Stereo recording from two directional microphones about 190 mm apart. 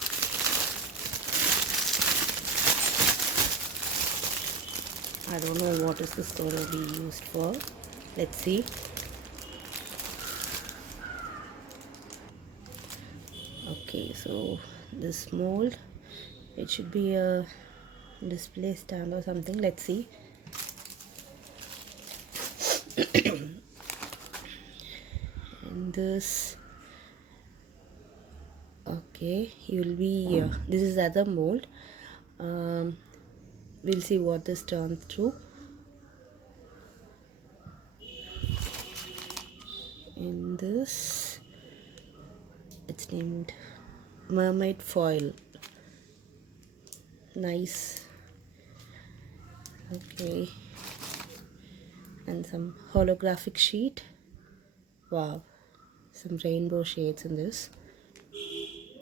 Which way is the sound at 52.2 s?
40° right (ahead or behind).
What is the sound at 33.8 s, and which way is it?
Speech, 40° right (ahead or behind).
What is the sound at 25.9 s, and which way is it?
Speech, 40° right (ahead or behind).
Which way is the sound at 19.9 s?
50° right (ahead or behind).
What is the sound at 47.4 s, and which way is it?
Speech, 40° right (ahead or behind).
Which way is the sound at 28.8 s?
40° right (ahead or behind).